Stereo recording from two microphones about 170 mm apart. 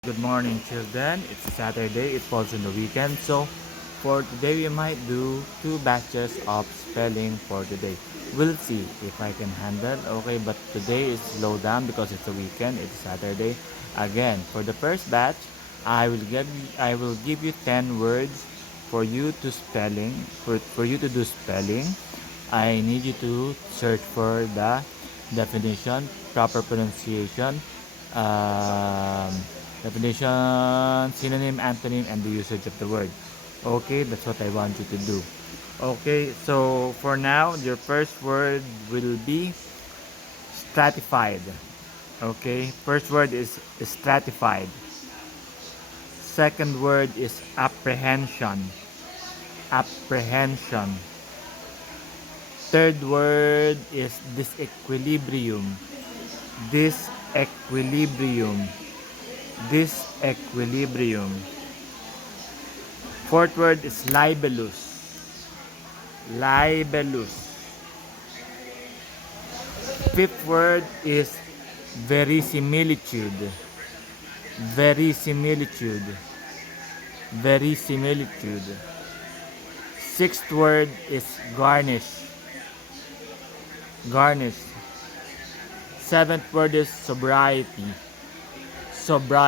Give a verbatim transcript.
Good morning, children. It's Saturday. It falls in the weekend. So for today, we might do two batches of spelling for today. We'll see if I can handle. Okay, but today is slow down because it's a weekend. It's Saturday. Again, for the first batch, I will give I will give you ten words for you to spelling for for you to do spelling. I need you to search for the definition, proper pronunciation. Um, Definition, synonym, antonym, and the usage of the word. Okay, that's what I want you to do. Okay, so for now, your first word will be stratified. Okay, first word is stratified. Second word is apprehension. Apprehension. Third word is disequilibrium. Disequilibrium. Disequilibrium. Fourth word is libellous. Libellous. Fifth word is verisimilitude. Verisimilitude. Verisimilitude. Sixth word is garnish. Garnish. Seventh word is sobriety. Sobriety.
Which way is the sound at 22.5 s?
25° left (ahead or behind).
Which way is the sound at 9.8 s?
25° left (ahead or behind).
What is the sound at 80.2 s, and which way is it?
Speech, 25° left (ahead or behind).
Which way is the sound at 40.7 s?
20° left (ahead or behind).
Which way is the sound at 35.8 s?
15° left (ahead or behind).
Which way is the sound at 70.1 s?
20° left (ahead or behind).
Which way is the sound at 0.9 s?
15° left (ahead or behind).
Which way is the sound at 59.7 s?
20° left (ahead or behind).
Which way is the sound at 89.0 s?
25° left (ahead or behind).